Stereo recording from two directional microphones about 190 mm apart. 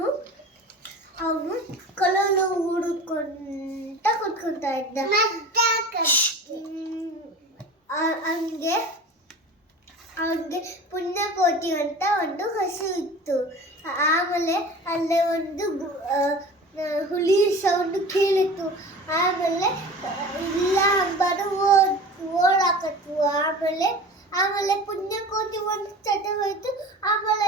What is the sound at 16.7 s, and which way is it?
Child singing, 15° left (ahead or behind).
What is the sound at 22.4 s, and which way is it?
Child singing, 20° left (ahead or behind).